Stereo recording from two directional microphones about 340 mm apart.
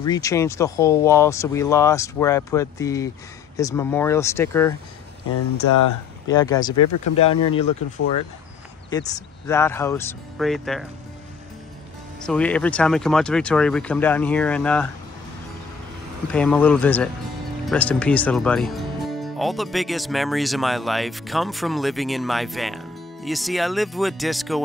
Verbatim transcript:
Rechanged the whole wall, so we lost where I put the his memorial sticker. And uh, yeah, guys, if you ever come down here and you're looking for it, it's that house right there. So we, every time we come out to Victoria, we come down here and, uh, and pay him a little visit. Rest in peace, little buddy. All the biggest memories of my life come from living in my van. You see, I lived with Disco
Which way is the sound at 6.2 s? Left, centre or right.
Centre.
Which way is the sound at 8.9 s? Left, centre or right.
Centre.